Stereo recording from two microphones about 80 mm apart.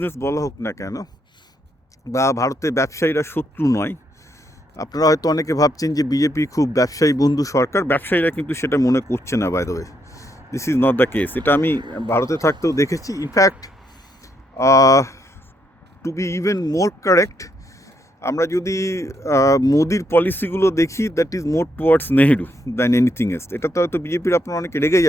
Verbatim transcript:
Business বলা হোক না কেন বা ভারতের ব্যবসায়ীরা শত্রু নয়। আপনারা হয়তো অনেকে ভাবছেন যে বিজেপি খুব ব্যবসায়ী বন্ধু সরকার, ব্যবসায়ীরা কিন্তু সেটা মনে করছে না। By the way, this is not the case. এটা আমি ভারতে থাকতেও দেখেছি। In fact two B even more correct, আমরা যদি মোদির পলিসিগুলো দেখি, that is more towards Nehru than anything else. এটা তো হয়তো বিজেপির আপনারা অনেকে রেগে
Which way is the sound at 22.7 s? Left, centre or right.
Left.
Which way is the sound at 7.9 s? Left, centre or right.
Left.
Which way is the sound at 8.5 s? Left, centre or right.
Left.